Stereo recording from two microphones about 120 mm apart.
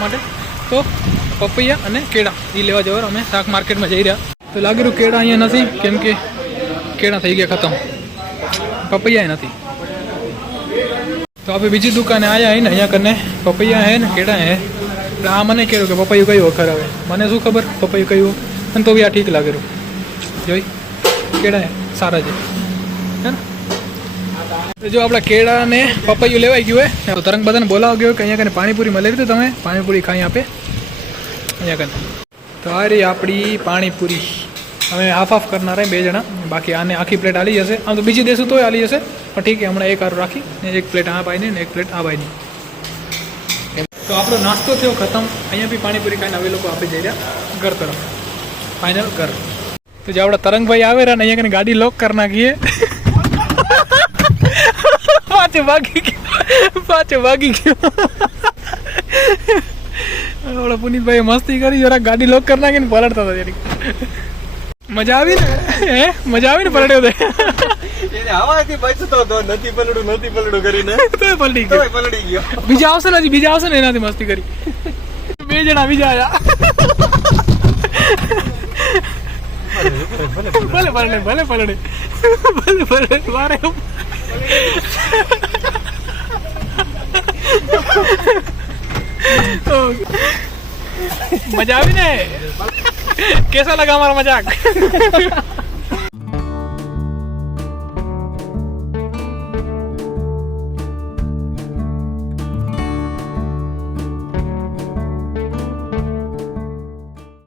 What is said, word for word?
માટે તો પપૈયા અને કેળા એ લેવા જવા અમે શાક માર્કેટમાં જઈ રહ્યા. તો લાગી રહ્યું કેળા અહીંયા નથી, કેમ કે કેળા થઈ ગયા ખતમ, પપૈયા નથી. તો આપણે બીજી દુકાને આવ્યા હે ને, અહીંયા કને પપૈયા હે ને કેળા હે. એટલે આ મને કહેવું કે પપૈયું કયું વખર આવે, મને શું ખબર પપૈયું કયું, અને તો બી આ ઠીક લાગે રહ્યું. જોઈ કેળા સારા છે હે ને. જો આપણા કેળા ને પપૈયું લેવાઈ ગયું હોય તો તરંગ બધાને બોલાવ ગયો કે અહીંયા કને પાણીપુરી મળે તો તમે પાણીપુરી ખાઈ આપે અહીંયા કને. તો આ રહી આપણી પાણીપુરી. અમે હાફ હાફ કરનાર બે જણા, બાકી આને આખી પ્લેટ આલી જશે. આમ તો બીજી દેશું તોય આલી જશે, પણ ઠીક છે હમણાં એક આરું રાખી ને એક પ્લેટ આ ભાઈને ને એક પ્લેટ આ ભાઈની. તો આપણો નાસ્તો થયો ખતમ. અહીંયા બી પાણીપુરી ખાઈને હવે લોકો આપી જઈ રહ્યા ઘર તરફ, ફાઇનલ ઘર. તો જે આપણા તરંગભાઈ આવે રહ્યા ને અહીંયા કને ગાડી લોક કરી નાખીએ. પાછો ભાગી ગયો, પાછો ભાગી ગયો. આપણા પુનિતભાઈ મસ્તી કરી, જરા ગાડી લોક કરી નાખીને પલટતા હતા જરી. મજા આવી ને? હે મજા આવી ને? પલટ્યો તો હવાથી બચતો તો નથી પલડું નથી પલડું કરીને તો પલટી ગયો, પલટી ગયો. બીજા આવશે ને, હજી બીજા આવશે ને, એનાથી મસ્તી કરી. બે જણા બીજા આવ્યા. ભલે પલડે ભલે પલડે ભલે પલડે મારે મજા આવી ને? कैसा लगा हमारा मजाक?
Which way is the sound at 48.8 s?
20° left (ahead or behind).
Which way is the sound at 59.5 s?
15° right (ahead or behind).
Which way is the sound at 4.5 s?
25° right (ahead or behind).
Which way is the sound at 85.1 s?
10° right (ahead or behind).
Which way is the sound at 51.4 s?
20° right (ahead or behind).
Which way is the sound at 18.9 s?
5° left (ahead or behind).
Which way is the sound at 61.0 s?
Centre (ahead or behind).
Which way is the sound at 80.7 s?
20° right (ahead or behind).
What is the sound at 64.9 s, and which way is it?
Speech, 15° left (ahead or behind).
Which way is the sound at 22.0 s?
5° right (ahead or behind).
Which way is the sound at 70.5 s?
25° left (ahead or behind).